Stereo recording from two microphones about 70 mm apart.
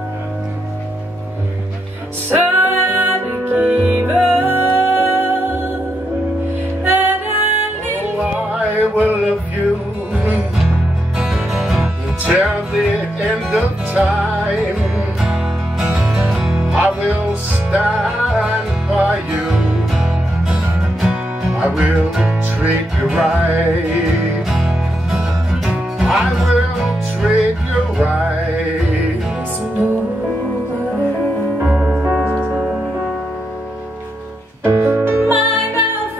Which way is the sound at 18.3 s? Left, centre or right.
Centre.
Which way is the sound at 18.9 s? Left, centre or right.
Centre.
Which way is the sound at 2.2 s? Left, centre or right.
Right.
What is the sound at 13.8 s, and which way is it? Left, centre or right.
Music, centre.